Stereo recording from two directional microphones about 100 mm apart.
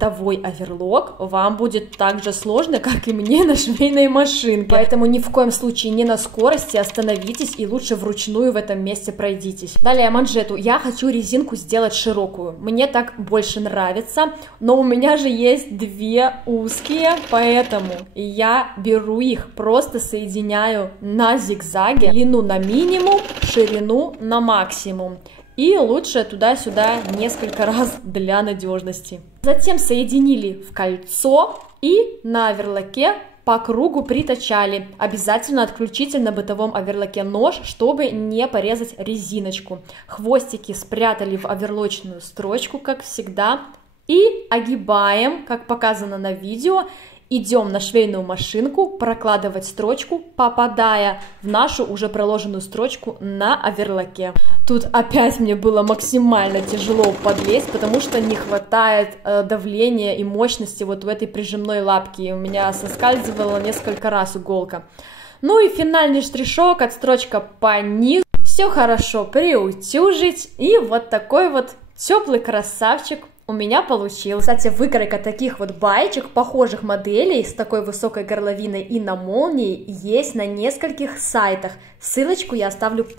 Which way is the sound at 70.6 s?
30° right (ahead or behind).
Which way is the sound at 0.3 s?
55° right (ahead or behind).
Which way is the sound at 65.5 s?
40° right (ahead or behind).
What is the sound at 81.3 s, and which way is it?
A woman's voice, 40° right (ahead or behind).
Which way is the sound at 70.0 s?
60° right (ahead or behind).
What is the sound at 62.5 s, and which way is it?
A woman's voice, 55° right (ahead or behind).